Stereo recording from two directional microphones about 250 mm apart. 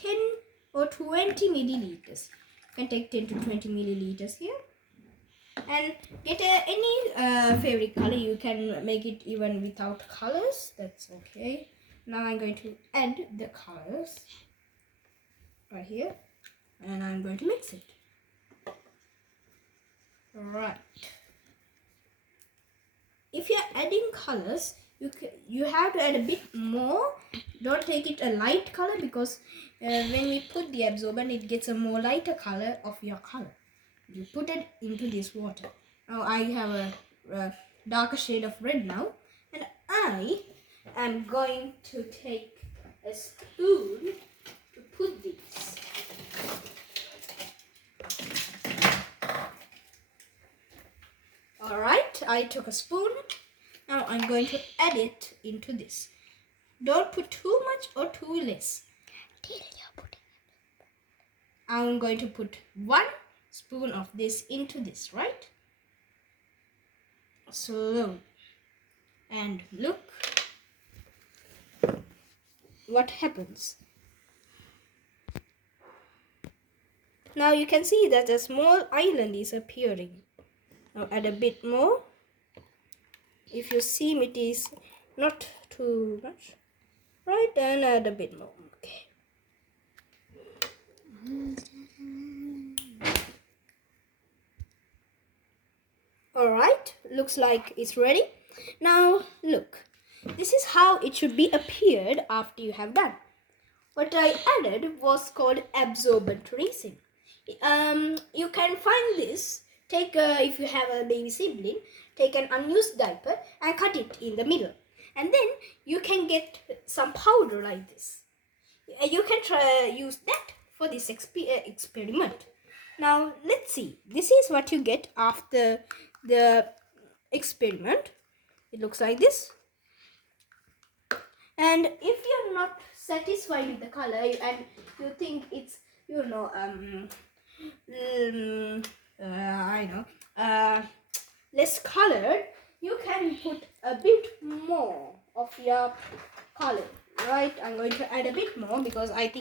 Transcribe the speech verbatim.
ten or twenty milliliters. You can take ten to twenty milliliters here. And get a, any uh, favorite color. You can make it even without colors. That's okay. Now I'm going to add the colors right here. And I'm going to mix it. Right. If you're adding colors, you can, you have to add a bit more. Don't take it a light color, because uh, when we put the absorbent, it gets a more lighter color of your color. You put it into this water. Now I have a, a darker shade of red now, and I am going to take a spoon to put these. Alright, I took a spoon. Now I'm going to add it into this. Don't put too much or too less. I'm going to put one spoon of this into this, right? Slowly. And look what happens. Now you can see that a small island is appearing. Now add a bit more. If you see it is not too much, right? And add a bit more. Okay. Alright, looks like it's ready. Now look, this is how it should be appeared after you have done. What I added was called absorbent resin. Um, you can find this. Take a, if you have a baby sibling, take an unused diaper and cut it in the middle. And then you can get some powder like this. You can try use that for this exp experiment. Now let's see. This is what you get after the experiment. It looks like this. And if you're not satisfied with the color and you think it's, you know, um, um Uh, I know, uh, less colored, you can put a bit more of your color, right? I'm going to add a bit more because I think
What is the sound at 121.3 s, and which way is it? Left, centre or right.
Speech, left.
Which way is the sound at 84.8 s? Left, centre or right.
Left.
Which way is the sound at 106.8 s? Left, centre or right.
Centre.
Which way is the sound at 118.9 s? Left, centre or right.
Centre.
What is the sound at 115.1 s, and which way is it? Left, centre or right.
Speech, left.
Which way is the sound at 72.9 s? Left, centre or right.
Left.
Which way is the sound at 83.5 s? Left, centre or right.
Left.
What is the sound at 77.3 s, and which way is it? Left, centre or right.
A woman's voice, left.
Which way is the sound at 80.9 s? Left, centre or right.
Left.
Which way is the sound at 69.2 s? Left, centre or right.
Centre.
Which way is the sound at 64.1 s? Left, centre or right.
Centre.